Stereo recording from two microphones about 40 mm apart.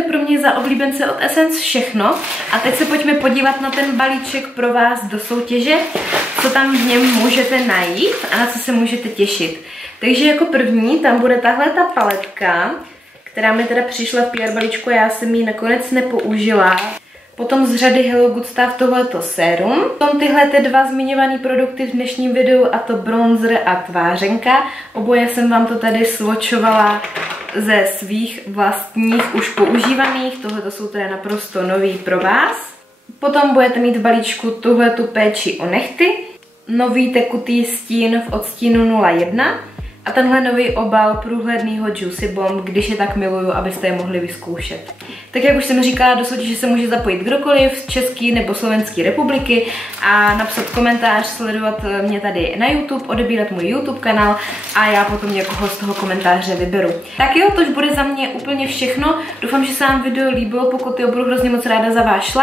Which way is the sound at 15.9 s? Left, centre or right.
Right.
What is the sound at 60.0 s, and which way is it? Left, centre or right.
A woman's voice, centre.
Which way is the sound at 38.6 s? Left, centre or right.
Centre.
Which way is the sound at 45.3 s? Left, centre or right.
Centre.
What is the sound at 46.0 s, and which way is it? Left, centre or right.
A woman's voice, centre.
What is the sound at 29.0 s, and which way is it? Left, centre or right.
Speech, centre.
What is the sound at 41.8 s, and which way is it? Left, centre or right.
A woman's voice, centre.